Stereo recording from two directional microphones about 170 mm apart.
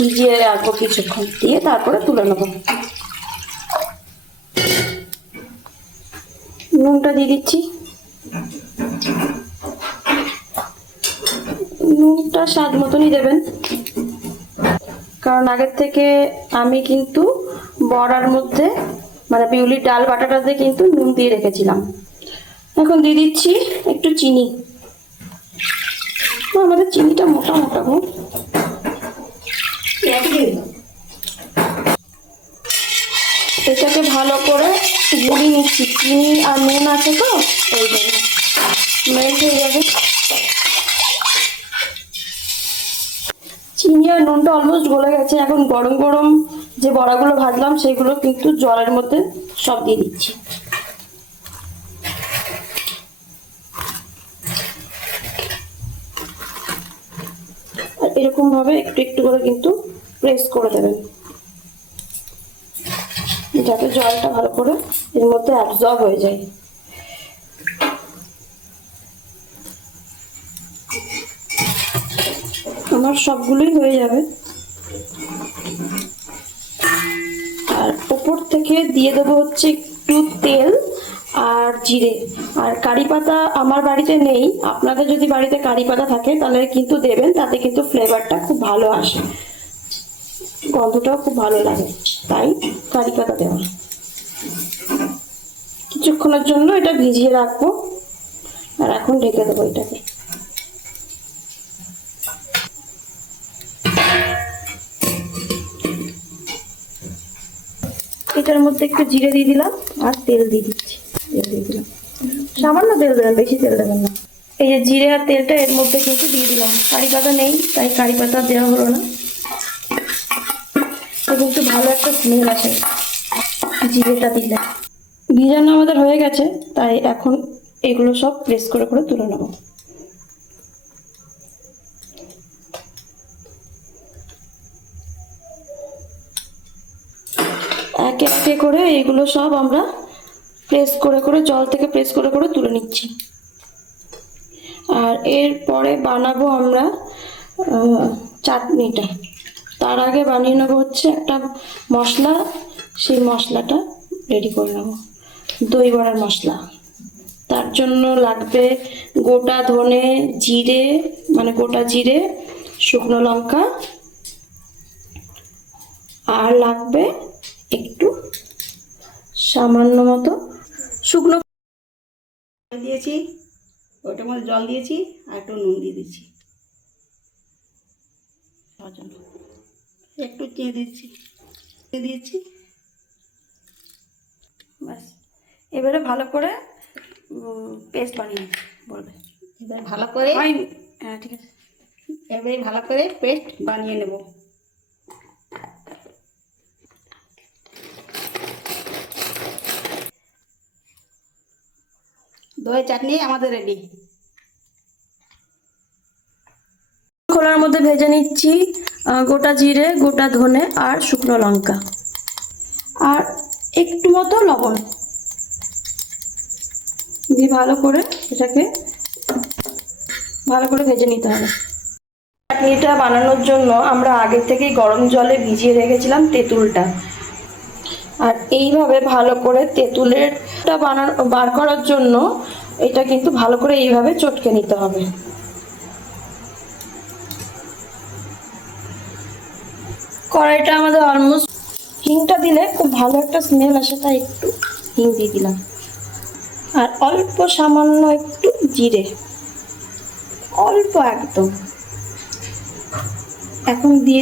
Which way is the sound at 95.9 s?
30° right (ahead or behind).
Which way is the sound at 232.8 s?
5° right (ahead or behind).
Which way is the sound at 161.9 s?
40° right (ahead or behind).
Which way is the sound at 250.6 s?
5° right (ahead or behind).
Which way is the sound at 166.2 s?
40° right (ahead or behind).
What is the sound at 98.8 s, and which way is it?
Speech, 35° right (ahead or behind).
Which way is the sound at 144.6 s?
40° right (ahead or behind).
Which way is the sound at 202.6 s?
55° right (ahead or behind).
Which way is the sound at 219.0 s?
20° right (ahead or behind).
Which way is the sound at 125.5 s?
25° left (ahead or behind).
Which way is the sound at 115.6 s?
10° right (ahead or behind).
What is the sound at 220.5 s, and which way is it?
Speech, 25° left (ahead or behind).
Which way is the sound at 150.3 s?
35° right (ahead or behind).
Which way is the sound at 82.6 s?
35° right (ahead or behind).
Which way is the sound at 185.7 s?
10° left (ahead or behind).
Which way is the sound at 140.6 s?
30° right (ahead or behind).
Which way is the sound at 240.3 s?
Centre (ahead or behind).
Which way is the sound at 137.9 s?
30° right (ahead or behind).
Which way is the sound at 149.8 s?
40° right (ahead or behind).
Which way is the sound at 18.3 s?
20° right (ahead or behind).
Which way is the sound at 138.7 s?
35° right (ahead or behind).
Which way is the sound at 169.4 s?
20° right (ahead or behind).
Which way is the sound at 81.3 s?
40° right (ahead or behind).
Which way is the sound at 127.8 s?
40° left (ahead or behind).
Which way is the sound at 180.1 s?
40° right (ahead or behind).